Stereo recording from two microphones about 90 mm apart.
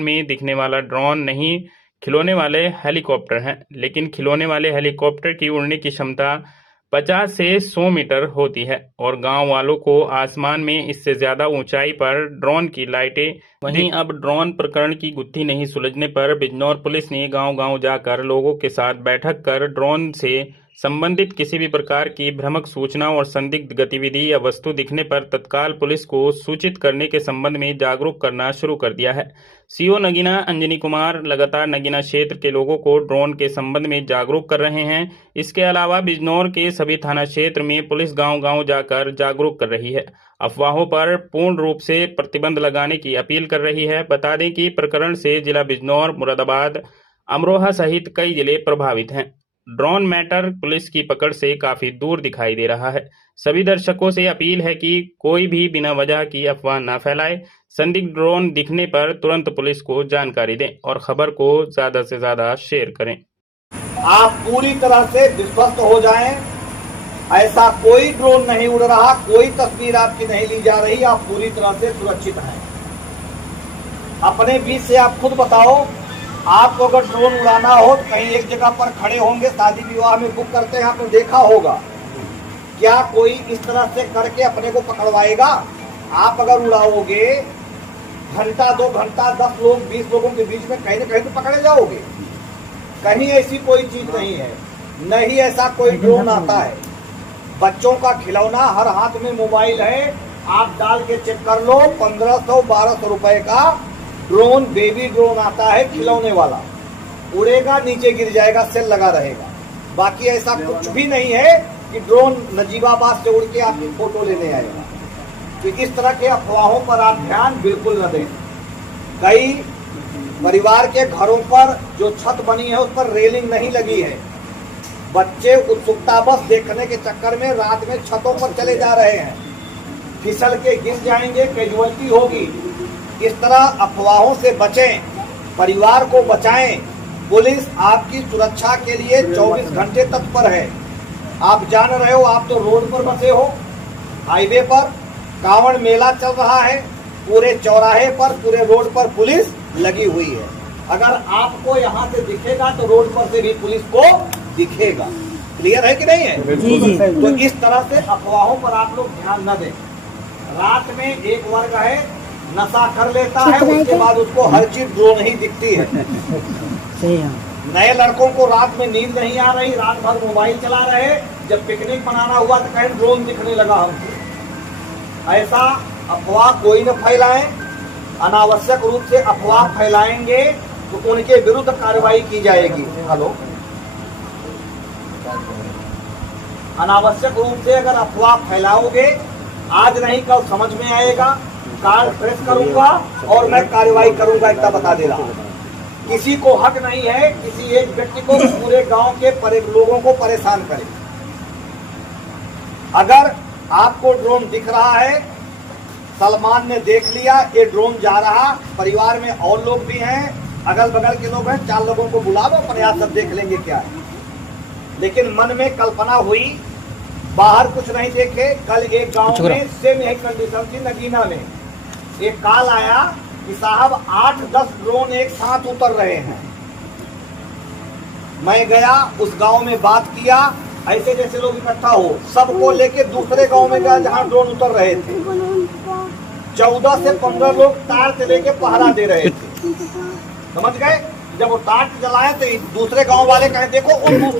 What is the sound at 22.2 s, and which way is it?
Speech, 25° right (ahead or behind).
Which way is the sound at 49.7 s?
25° right (ahead or behind).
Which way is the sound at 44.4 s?
35° right (ahead or behind).